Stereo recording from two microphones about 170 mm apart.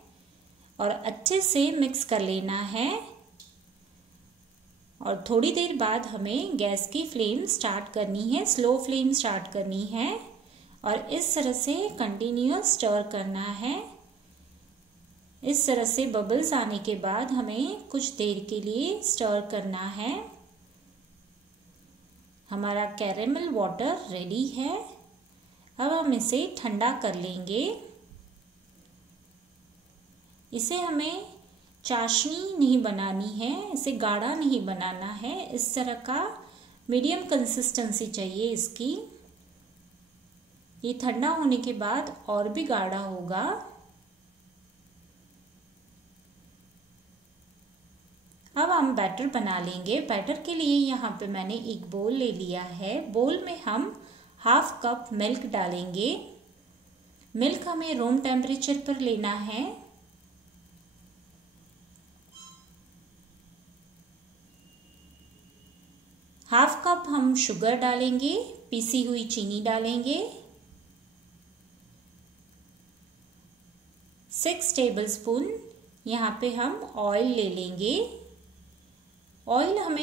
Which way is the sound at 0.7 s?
35° right (ahead or behind).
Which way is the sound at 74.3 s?
35° right (ahead or behind).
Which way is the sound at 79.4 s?
35° right (ahead or behind).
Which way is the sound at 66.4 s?
30° right (ahead or behind).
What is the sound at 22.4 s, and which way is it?
A woman's voice, 30° right (ahead or behind).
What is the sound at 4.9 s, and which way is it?
A woman's voice, 30° right (ahead or behind).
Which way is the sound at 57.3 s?
30° right (ahead or behind).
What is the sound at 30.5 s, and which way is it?
A woman's voice, 30° right (ahead or behind).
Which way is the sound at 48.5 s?
30° right (ahead or behind).